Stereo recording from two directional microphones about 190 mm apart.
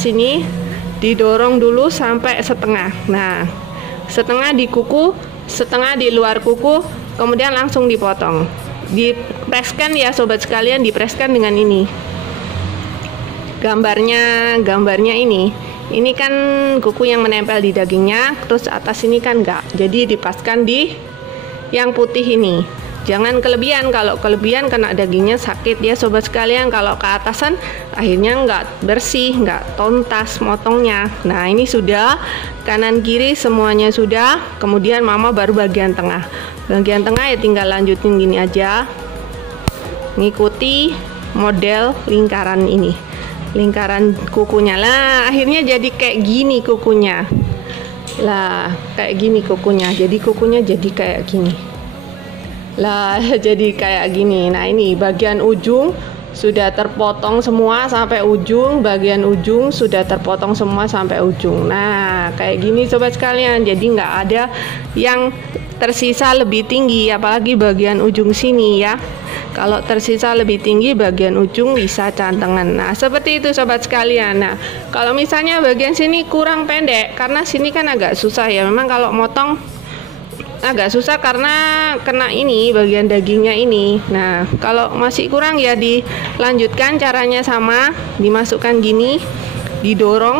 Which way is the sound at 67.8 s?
50° right (ahead or behind).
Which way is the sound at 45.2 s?
40° right (ahead or behind).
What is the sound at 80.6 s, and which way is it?
A woman's voice, 45° right (ahead or behind).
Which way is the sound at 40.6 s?
45° right (ahead or behind).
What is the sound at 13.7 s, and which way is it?
A woman's voice, 45° right (ahead or behind).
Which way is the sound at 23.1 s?
40° right (ahead or behind).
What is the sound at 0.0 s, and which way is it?
A woman's voice, 35° right (ahead or behind).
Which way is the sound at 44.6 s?
45° right (ahead or behind).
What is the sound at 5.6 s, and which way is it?
A woman's voice, 35° right (ahead or behind).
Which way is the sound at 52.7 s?
25° right (ahead or behind).